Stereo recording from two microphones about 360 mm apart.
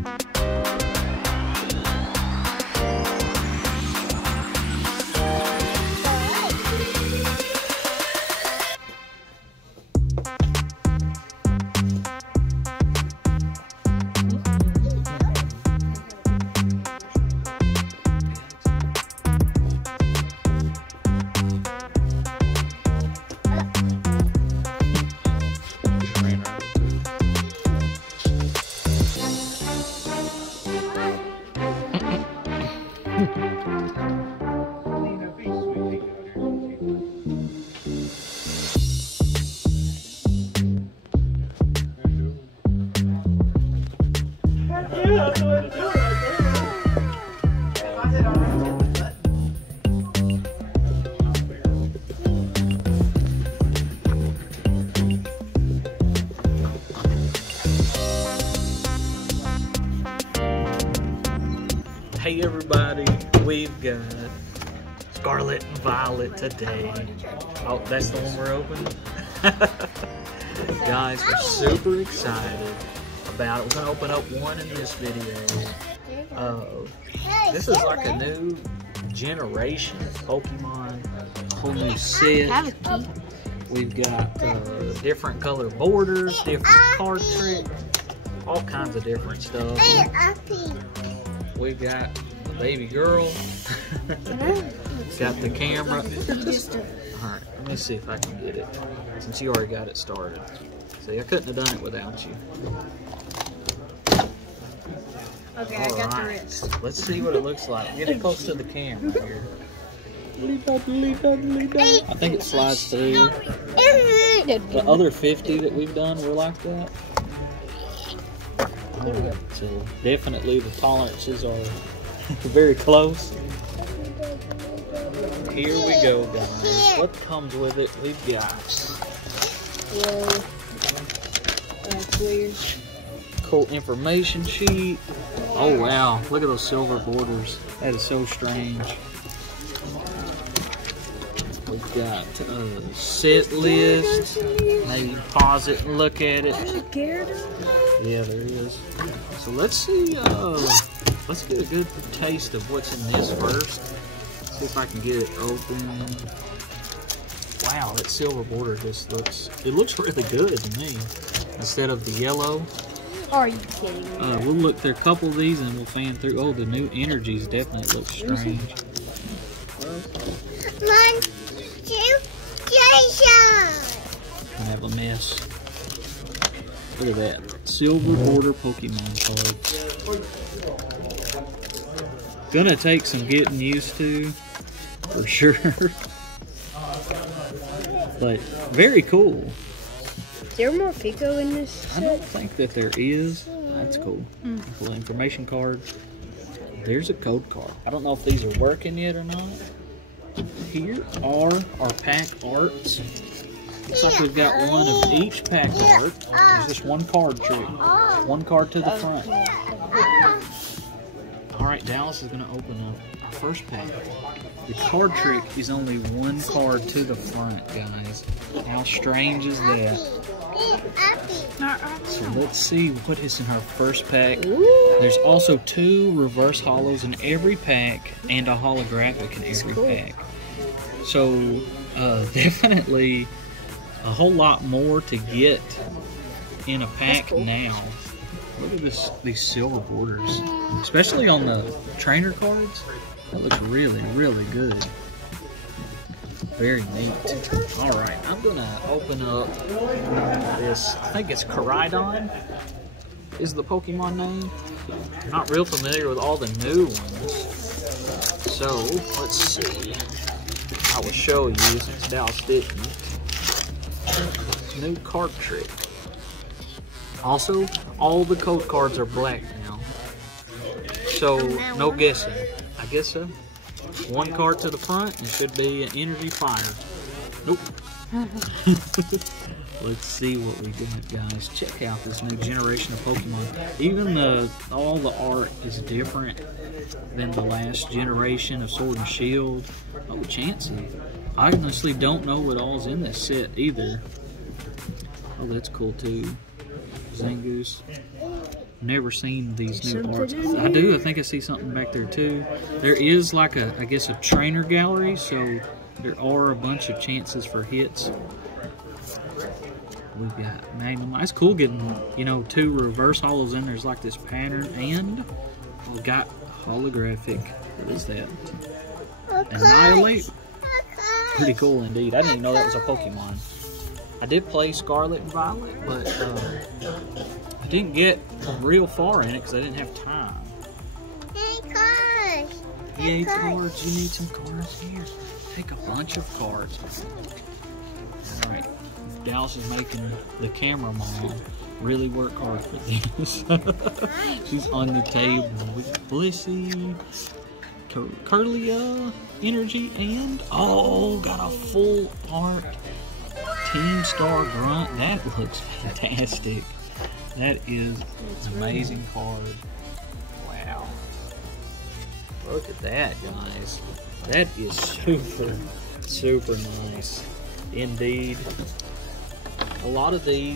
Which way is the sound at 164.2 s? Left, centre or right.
Centre.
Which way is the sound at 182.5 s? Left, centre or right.
Right.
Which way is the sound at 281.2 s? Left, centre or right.
Right.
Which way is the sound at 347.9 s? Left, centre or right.
Centre.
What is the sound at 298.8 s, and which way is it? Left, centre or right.
Speech, right.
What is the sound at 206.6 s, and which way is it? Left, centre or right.
Speech, centre.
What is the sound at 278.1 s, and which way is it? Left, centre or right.
Speech, centre.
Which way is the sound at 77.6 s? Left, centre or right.
Centre.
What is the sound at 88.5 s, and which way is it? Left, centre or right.
Speech, centre.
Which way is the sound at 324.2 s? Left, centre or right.
Centre.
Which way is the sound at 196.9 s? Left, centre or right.
Right.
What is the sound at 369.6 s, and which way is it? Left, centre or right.
Speech, centre.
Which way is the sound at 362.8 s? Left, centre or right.
Centre.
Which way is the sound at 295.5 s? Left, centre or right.
Right.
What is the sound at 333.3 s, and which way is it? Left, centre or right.
A child's voice, left.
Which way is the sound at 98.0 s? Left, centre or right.
Centre.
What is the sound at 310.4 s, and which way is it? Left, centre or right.
Speech, right.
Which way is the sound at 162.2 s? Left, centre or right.
Centre.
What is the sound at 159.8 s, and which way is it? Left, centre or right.
Speech, centre.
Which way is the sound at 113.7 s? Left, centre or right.
Left.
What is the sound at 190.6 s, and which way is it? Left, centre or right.
Speech, centre.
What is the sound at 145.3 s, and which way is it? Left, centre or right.
Speech, centre.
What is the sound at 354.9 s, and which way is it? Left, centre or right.
Speech, centre.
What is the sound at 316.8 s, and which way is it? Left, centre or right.
Speech, right.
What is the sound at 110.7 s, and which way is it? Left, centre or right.
Speech, right.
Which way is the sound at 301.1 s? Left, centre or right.
Right.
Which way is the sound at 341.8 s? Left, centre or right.
Centre.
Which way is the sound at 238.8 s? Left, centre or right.
Right.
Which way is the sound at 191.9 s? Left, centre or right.
Right.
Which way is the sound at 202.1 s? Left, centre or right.
Right.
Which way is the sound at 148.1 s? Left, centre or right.
Centre.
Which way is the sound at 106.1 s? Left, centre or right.
Centre.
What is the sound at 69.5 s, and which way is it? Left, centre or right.
Speech, centre.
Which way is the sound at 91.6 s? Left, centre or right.
Right.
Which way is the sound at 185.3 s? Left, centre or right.
Right.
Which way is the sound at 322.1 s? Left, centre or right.
Right.